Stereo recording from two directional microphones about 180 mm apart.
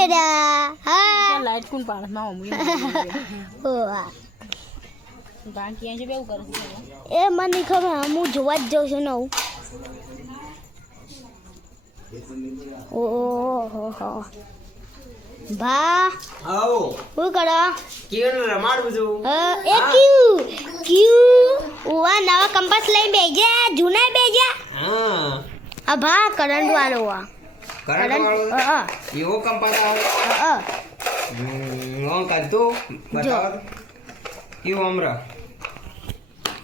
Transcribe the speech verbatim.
light કોણ પાડે માં મમ્મી ઓવા બાકી અહીં બેવું કરે છે એ મને ખબર હું જોવા જ જાઉં છું નવું ઓહો હો ભા આવો હું કરો કેવું રમાડું છું એ ક્યુ ક્યુ ઓવા નવા કંપાસ લઈને બેજે જૂના બેજે હા આ ભા કરંટ વાળો આ કરંટ વાળો હા એવો કંપાસ આવે હા નો કાઢો બતાવ કેવો અમરા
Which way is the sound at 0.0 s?
15° right (ahead or behind).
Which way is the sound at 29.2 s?
55° left (ahead or behind).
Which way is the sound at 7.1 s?
Centre (ahead or behind).